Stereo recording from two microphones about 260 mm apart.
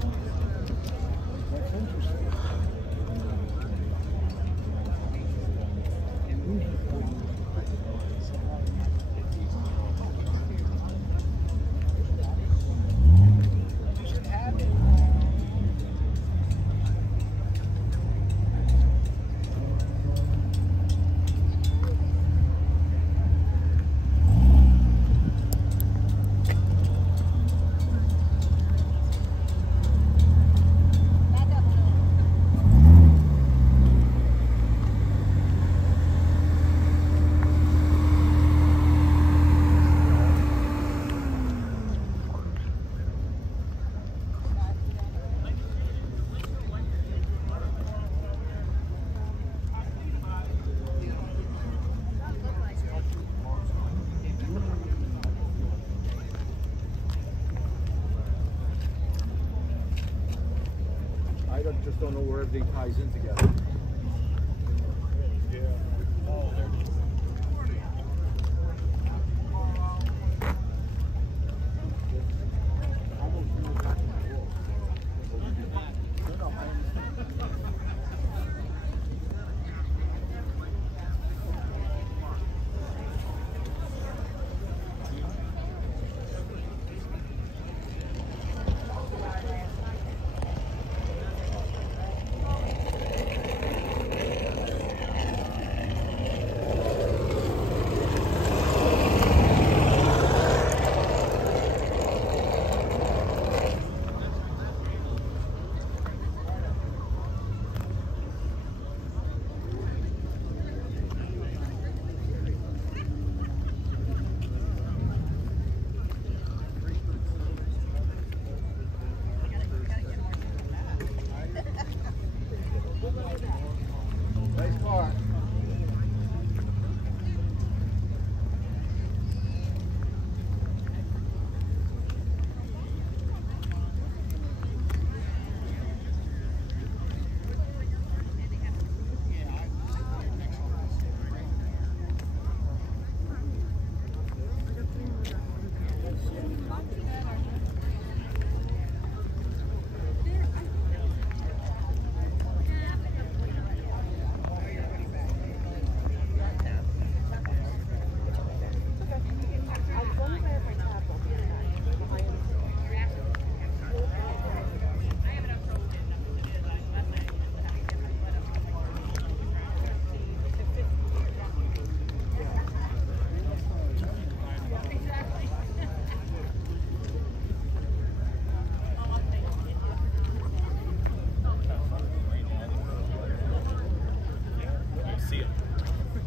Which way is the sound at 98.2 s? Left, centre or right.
Left.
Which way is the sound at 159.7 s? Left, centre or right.
Left.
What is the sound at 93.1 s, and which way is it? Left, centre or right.
Vehicle, left.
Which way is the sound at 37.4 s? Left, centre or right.
Centre.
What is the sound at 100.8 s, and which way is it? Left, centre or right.
Vehicle, left.